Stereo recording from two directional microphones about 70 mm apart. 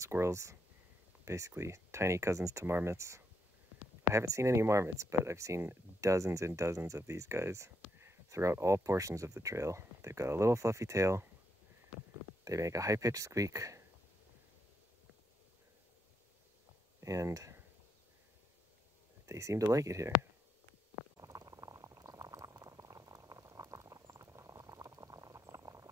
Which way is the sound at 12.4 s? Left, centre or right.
Right.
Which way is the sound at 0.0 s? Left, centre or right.
Right.